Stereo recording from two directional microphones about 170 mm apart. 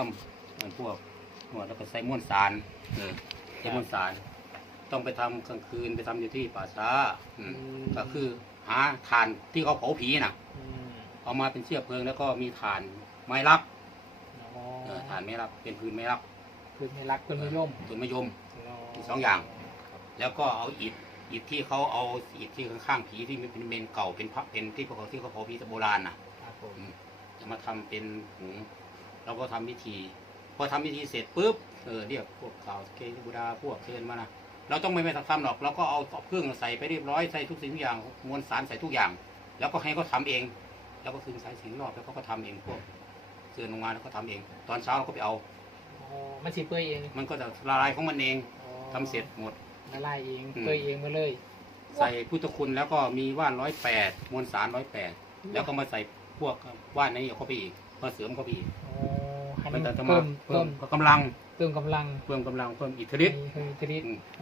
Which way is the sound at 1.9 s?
5° left (ahead or behind).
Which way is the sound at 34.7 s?
5° left (ahead or behind).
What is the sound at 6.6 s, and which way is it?
A man's voice, centre (ahead or behind).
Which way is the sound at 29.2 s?
Centre (ahead or behind).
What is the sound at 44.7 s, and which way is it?
A man's voice, 5° left (ahead or behind).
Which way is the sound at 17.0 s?
20° right (ahead or behind).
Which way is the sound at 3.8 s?
10° left (ahead or behind).